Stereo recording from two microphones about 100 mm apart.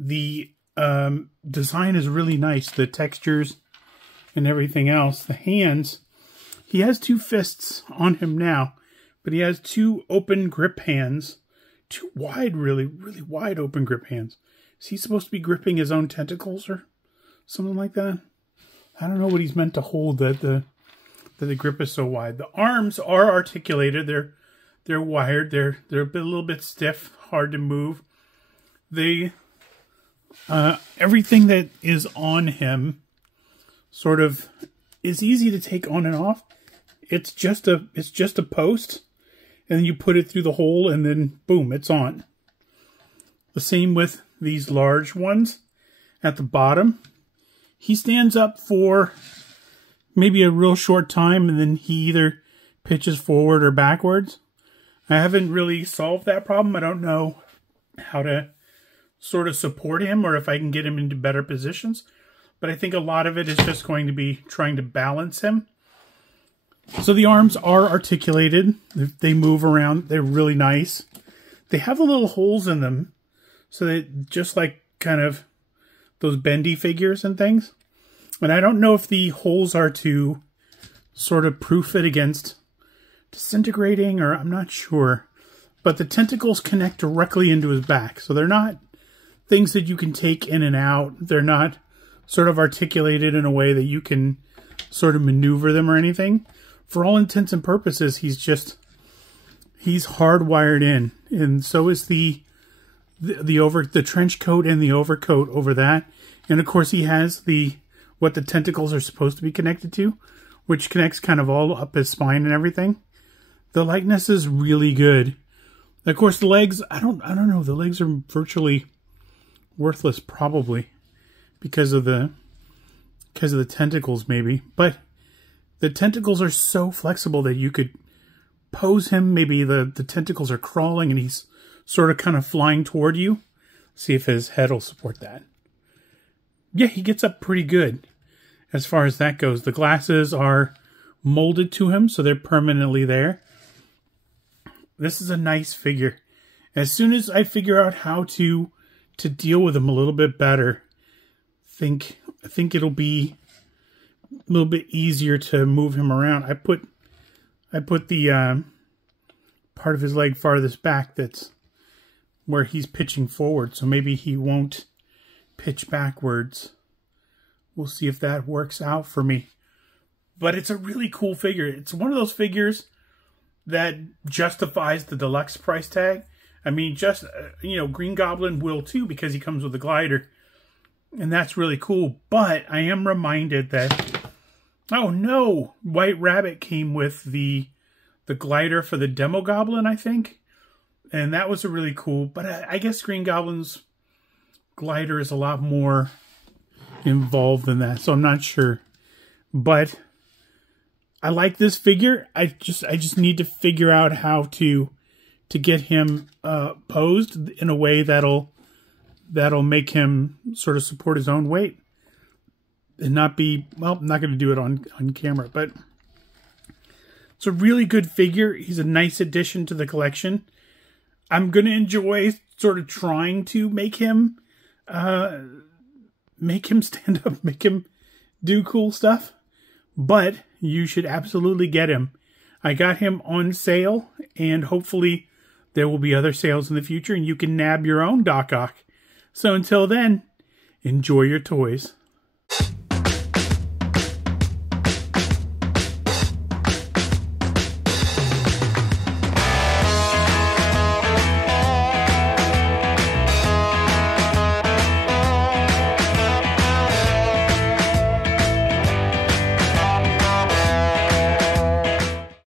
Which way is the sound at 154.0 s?
70° right (ahead or behind).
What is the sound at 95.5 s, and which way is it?
Speech, 55° right (ahead or behind).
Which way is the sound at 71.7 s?
35° right (ahead or behind).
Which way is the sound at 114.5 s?
45° right (ahead or behind).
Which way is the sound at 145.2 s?
25° right (ahead or behind).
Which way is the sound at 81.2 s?
55° right (ahead or behind).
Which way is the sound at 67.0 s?
85° right.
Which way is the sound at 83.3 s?
30° right (ahead or behind).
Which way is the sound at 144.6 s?
25° right (ahead or behind).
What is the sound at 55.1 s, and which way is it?
Speech, 40° right (ahead or behind).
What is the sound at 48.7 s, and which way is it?
Speech, 35° right (ahead or behind).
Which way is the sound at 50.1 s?
75° right (ahead or behind).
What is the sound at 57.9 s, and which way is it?
Speech, 20° right (ahead or behind).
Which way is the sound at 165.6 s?
45° right (ahead or behind).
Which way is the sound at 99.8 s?
35° right (ahead or behind).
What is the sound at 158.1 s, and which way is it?
Speech, 35° right (ahead or behind).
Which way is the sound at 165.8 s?
35° right (ahead or behind).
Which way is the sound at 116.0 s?
85° right.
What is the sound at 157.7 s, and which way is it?
Speech, 50° right (ahead or behind).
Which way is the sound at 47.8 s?
55° right (ahead or behind).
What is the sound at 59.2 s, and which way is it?
Speech, 5° right (ahead or behind).